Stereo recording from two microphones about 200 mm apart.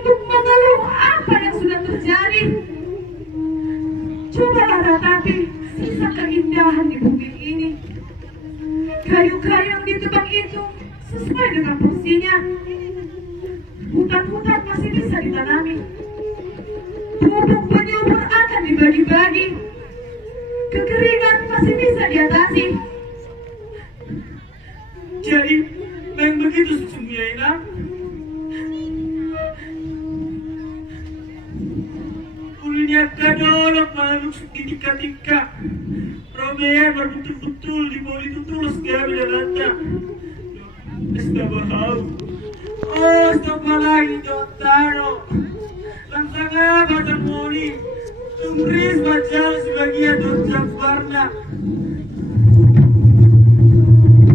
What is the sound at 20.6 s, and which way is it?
A man's voice, 65° left (ahead or behind).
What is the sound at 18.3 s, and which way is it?
A woman's voice, 65° left (ahead or behind).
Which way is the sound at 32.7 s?
65° left (ahead or behind).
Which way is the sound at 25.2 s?
65° left (ahead or behind).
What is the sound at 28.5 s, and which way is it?
Shofar, 65° left (ahead or behind).